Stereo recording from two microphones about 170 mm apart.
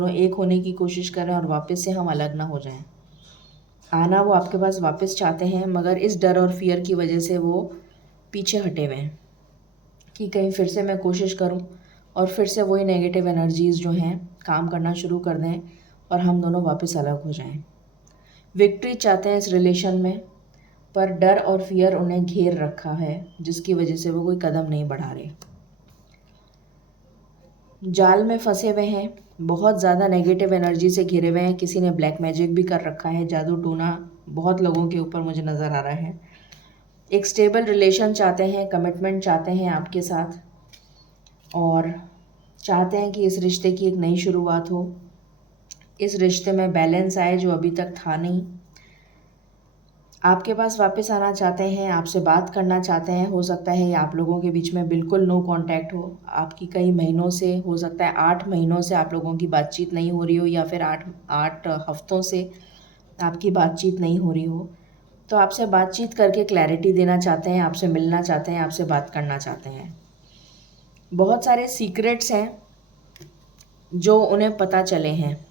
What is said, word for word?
एक होने की कोशिश करें और वापस से हम अलग ना हो जाएं। आना वो आपके पास वापस चाहते हैं, मगर इस डर और फियर की वजह से वो पीछे हटे हुए हैं कि कहीं फिर से मैं कोशिश करूं और फिर से वही नेगेटिव एनर्जीज़ जो हैं काम करना शुरू कर दें और हम दोनों वापस अलग हो जाएं। विक्ट्री चाहते हैं इस रिलेशन में, पर डर और फियर उन्हें घेर रखा है, जिसकी वजह से वो कोई कदम नहीं बढ़ा रहे। जाल में फंसे हुए हैं, बहुत ज़्यादा नेगेटिव एनर्जी से घिरे हुए हैं। किसी ने ब्लैक मैजिक भी कर रखा है, जादू टूना बहुत लोगों के ऊपर मुझे नज़र आ रहा है। एक स्टेबल रिलेशन चाहते हैं, कमिटमेंट चाहते हैं आपके साथ, और चाहते हैं कि इस रिश्ते की एक नई शुरुआत हो, इस रिश्ते में बैलेंस आए जो अभी तक था नहीं। आपके पास वापस आना चाहते हैं, आपसे बात करना चाहते हैं। हो सकता है आप लोगों के बीच में बिल्कुल नो कांटेक्ट हो, आपकी कई महीनों से, हो सकता है आठ महीनों से आप लोगों की बातचीत नहीं हो रही हो, या फिर आठ आठ हफ्तों से आपकी बातचीत नहीं हो रही हो। तो आपसे बातचीत करके क्लैरिटी देना चाहते हैं, आपसे मिलना चाहते हैं, आपसे बात करना चाहते हैं। बहुत सारे सीक्रेट्स हैं जो उन्हें पता चले हैं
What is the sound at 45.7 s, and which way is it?
A woman's voice, 60° right (ahead or behind).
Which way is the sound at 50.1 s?
60° right (ahead or behind).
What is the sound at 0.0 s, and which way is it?
Speech, 55° right (ahead or behind).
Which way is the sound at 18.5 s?
60° right (ahead or behind).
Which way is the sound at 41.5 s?
55° right (ahead or behind).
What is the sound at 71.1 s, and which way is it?
A woman's voice, 55° right (ahead or behind).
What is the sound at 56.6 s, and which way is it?
A woman's voice, 55° right (ahead or behind).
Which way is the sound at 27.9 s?
60° right (ahead or behind).